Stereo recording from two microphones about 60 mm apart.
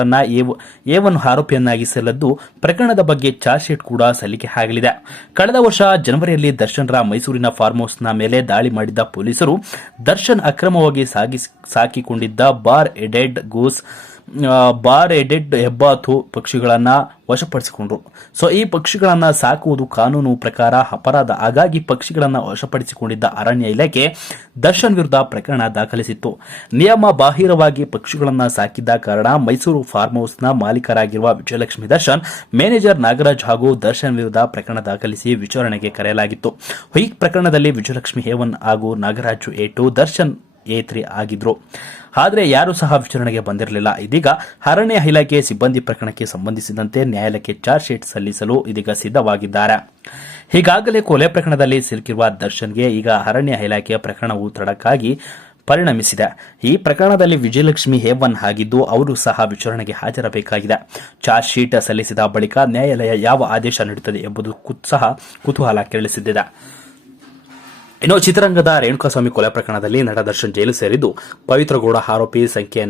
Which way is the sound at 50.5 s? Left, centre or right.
Left.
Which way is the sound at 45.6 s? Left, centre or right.
Left.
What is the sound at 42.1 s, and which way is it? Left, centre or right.
Speech, left.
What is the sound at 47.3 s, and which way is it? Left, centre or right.
Speech, left.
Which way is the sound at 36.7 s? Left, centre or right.
Left.